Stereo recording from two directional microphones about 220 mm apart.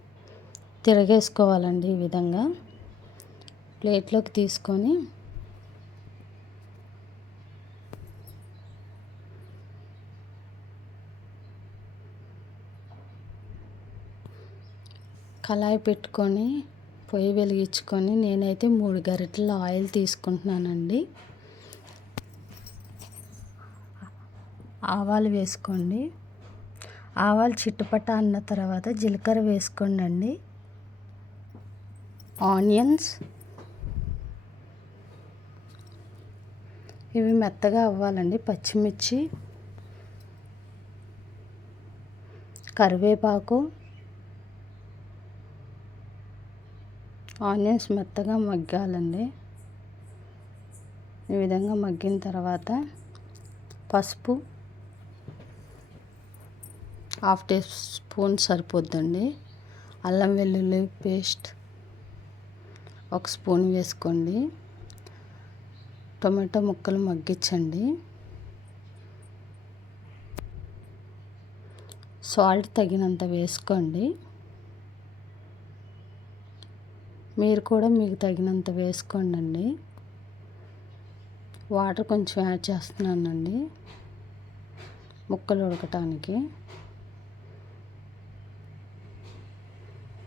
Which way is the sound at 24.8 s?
10° left (ahead or behind).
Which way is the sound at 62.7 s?
15° left (ahead or behind).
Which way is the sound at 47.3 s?
Centre (ahead or behind).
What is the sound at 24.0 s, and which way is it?
Dog, 10° left (ahead or behind).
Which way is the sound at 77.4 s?
20° left (ahead or behind).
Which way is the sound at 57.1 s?
15° left (ahead or behind).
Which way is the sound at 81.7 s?
20° left (ahead or behind).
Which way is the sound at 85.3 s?
15° left (ahead or behind).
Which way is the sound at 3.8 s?
20° left (ahead or behind).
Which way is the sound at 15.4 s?
20° left (ahead or behind).